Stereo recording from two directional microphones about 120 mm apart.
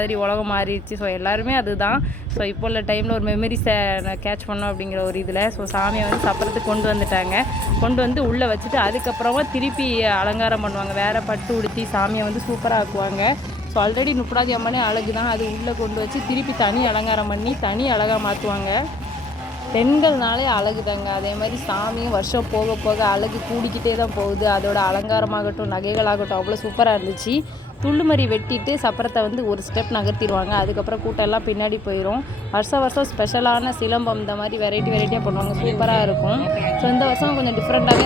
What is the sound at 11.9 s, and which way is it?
Speech, 25° left (ahead or behind).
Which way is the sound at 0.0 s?
15° left (ahead or behind).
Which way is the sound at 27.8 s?
15° left (ahead or behind).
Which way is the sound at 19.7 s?
35° left (ahead or behind).